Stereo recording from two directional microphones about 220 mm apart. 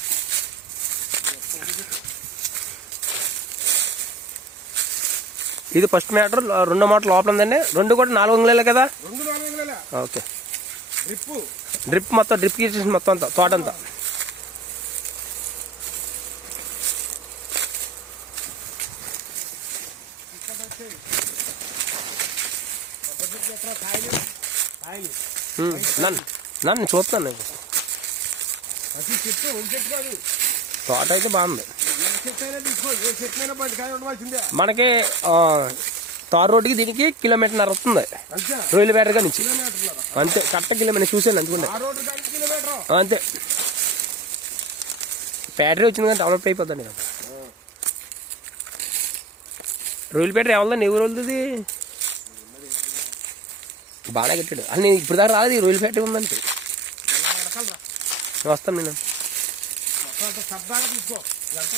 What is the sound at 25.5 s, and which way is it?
Speech, 15° right (ahead or behind).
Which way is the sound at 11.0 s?
55° right (ahead or behind).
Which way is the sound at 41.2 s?
25° right (ahead or behind).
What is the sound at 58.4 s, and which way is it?
Speech, 15° right (ahead or behind).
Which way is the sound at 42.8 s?
25° right (ahead or behind).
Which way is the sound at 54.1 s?
25° right (ahead or behind).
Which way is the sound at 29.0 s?
45° right (ahead or behind).